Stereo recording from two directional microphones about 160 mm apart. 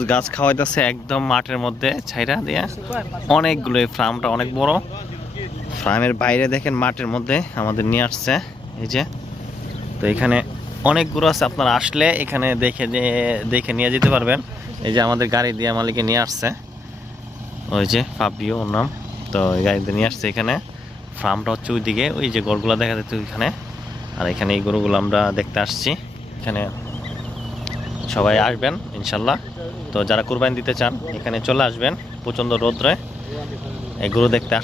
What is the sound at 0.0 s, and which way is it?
Speech, 5° left (ahead or behind).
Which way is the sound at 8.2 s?
Centre (ahead or behind).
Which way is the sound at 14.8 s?
25° right (ahead or behind).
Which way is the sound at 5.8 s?
10° left (ahead or behind).